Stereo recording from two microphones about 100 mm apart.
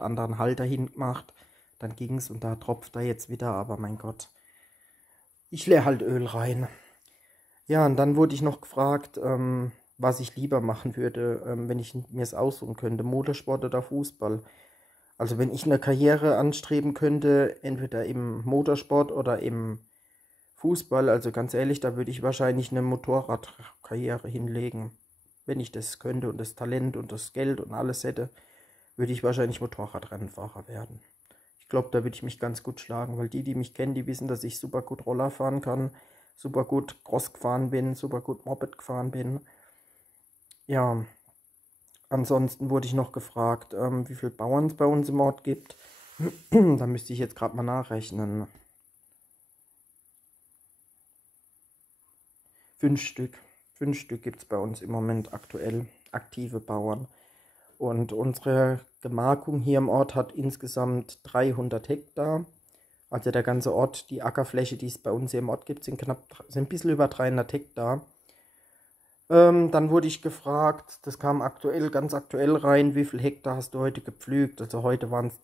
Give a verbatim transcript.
anderen Halter hingemacht. Dann ging es und da tropft er jetzt wieder, aber mein Gott, ich leere halt Öl rein. Ja, und dann wurde ich noch gefragt, ähm, was ich lieber machen würde, ähm, wenn ich mir es aussuchen könnte, Motorsport oder Fußball. Also wenn ich eine Karriere anstreben könnte, entweder im Motorsport oder im Fußball, also ganz ehrlich, da würde ich wahrscheinlich eine Motorradkarriere hinlegen. Wenn ich das könnte und das Talent und das Geld und alles hätte, würde ich wahrscheinlich Motorradrennfahrer werden. Ich glaube, da würde ich mich ganz gut schlagen, weil die, die mich kennen, die wissen, dass ich super gut Roller fahren kann, super gut Cross gefahren bin, super gut Moped gefahren bin. Ja, ansonsten wurde ich noch gefragt, ähm, wie viele Bauern es bei uns im Ort gibt. Da müsste ich jetzt gerade mal nachrechnen. Fünf Stück. Fünf Stück gibt es bei uns im Moment aktuell, aktive Bauern. Und unsere Gemarkung hier im Ort hat insgesamt dreihundert Hektar. Also der ganze Ort, die Ackerfläche, die es bei uns hier im Ort gibt, sind knapp, sind ein bisschen über dreihundert Hektar. Ähm, dann wurde ich gefragt, das kam aktuell, ganz aktuell rein, wie viel Hektar hast du heute gepflügt? Also heute waren es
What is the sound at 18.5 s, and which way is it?
Speech, 5° left (ahead or behind).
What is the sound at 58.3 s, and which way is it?
Speech, 5° left (ahead or behind).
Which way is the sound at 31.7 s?
5° left (ahead or behind).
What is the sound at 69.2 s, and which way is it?
Speech, 10° left (ahead or behind).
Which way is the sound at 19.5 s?
25° left (ahead or behind).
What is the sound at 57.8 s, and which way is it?
Speech, 20° right (ahead or behind).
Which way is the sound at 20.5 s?
Centre (ahead or behind).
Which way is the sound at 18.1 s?
25° left (ahead or behind).